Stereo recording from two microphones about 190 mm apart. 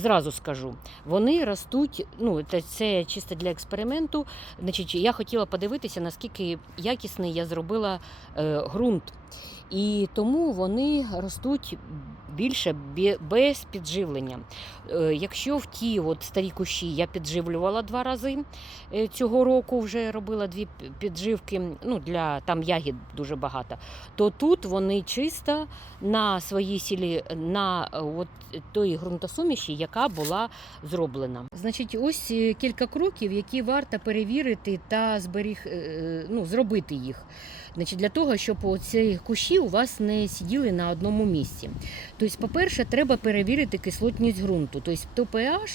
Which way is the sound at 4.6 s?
Centre (ahead or behind).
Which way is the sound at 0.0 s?
5° left (ahead or behind).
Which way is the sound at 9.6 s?
20° left (ahead or behind).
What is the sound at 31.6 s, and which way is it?
Speech, 45° right (ahead or behind).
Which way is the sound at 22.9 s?
5° left (ahead or behind).